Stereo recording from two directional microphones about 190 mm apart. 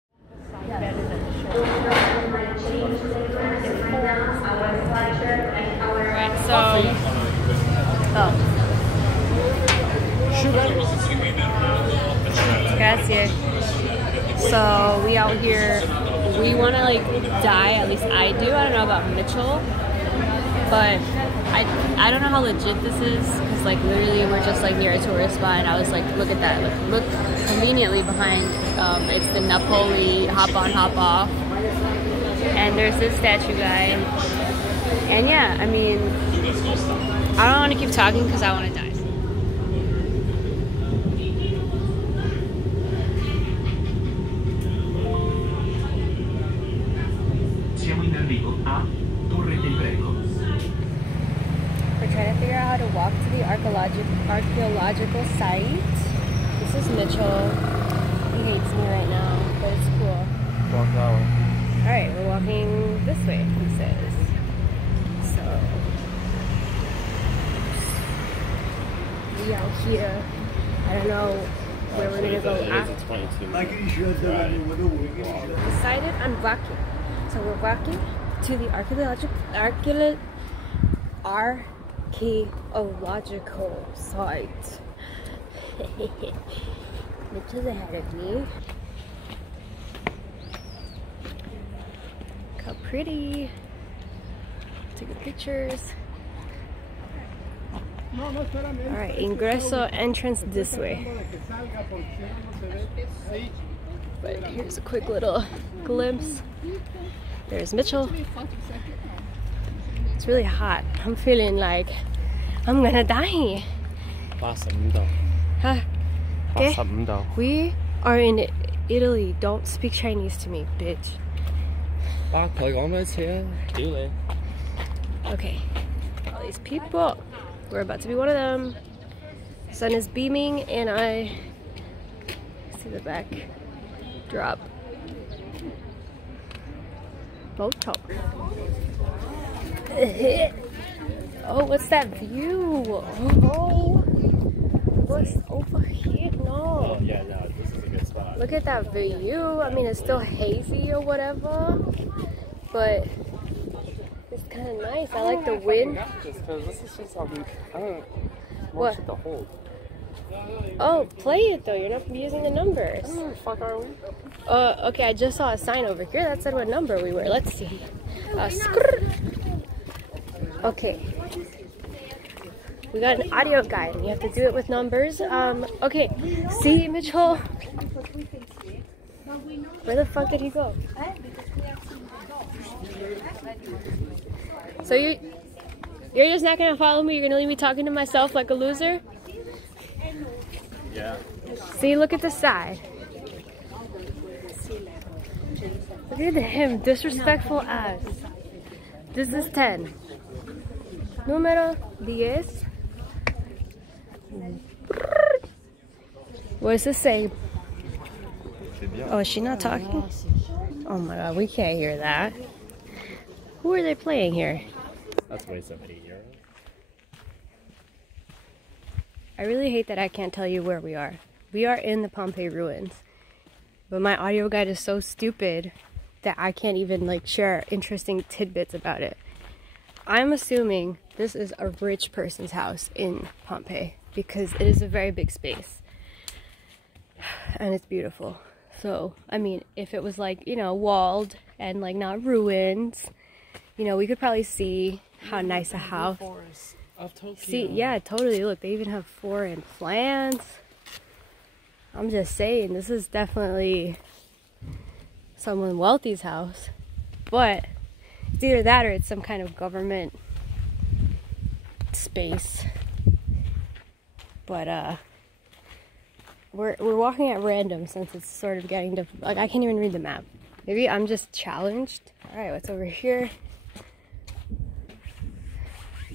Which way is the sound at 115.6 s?
5° right (ahead or behind).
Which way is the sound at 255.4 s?
20° right (ahead or behind).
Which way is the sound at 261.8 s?
20° right (ahead or behind).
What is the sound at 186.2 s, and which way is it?
A woman's voice, 35° right (ahead or behind).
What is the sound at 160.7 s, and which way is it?
Speech, 20° right (ahead or behind).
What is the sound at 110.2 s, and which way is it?
Speech, 15° right (ahead or behind).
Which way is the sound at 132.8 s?
5° right (ahead or behind).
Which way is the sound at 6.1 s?
5° right (ahead or behind).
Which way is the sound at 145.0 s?
10° right (ahead or behind).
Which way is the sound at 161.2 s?
30° right (ahead or behind).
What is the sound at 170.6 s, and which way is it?
Speech, 15° right (ahead or behind).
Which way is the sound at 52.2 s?
15° right (ahead or behind).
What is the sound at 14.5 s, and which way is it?
Speech, 15° right (ahead or behind).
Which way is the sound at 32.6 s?
10° right (ahead or behind).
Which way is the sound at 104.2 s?
Centre (ahead or behind).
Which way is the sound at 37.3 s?
10° right (ahead or behind).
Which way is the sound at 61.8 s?
10° right (ahead or behind).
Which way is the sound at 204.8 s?
5° right (ahead or behind).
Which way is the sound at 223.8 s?
10° right (ahead or behind).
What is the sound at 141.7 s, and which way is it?
Speech, 15° right (ahead or behind).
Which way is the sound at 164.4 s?
30° right (ahead or behind).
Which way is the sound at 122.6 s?
55° right (ahead or behind).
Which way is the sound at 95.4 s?
Centre (ahead or behind).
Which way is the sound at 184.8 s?
20° right (ahead or behind).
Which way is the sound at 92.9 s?
10° right (ahead or behind).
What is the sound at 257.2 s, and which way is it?
Speech, 5° right (ahead or behind).